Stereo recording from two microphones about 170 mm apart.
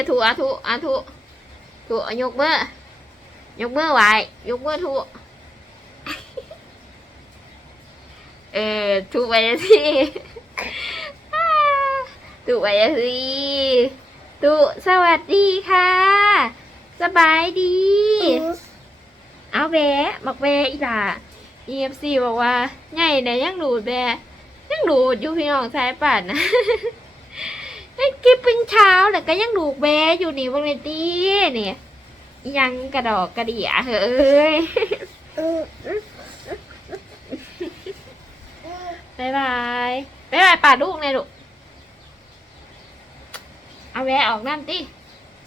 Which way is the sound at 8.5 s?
Centre (ahead or behind).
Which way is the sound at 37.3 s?
15° right (ahead or behind).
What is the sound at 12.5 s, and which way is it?
Speech, 5° right (ahead or behind).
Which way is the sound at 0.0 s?
Centre (ahead or behind).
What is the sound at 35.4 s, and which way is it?
Hoot, 15° right (ahead or behind).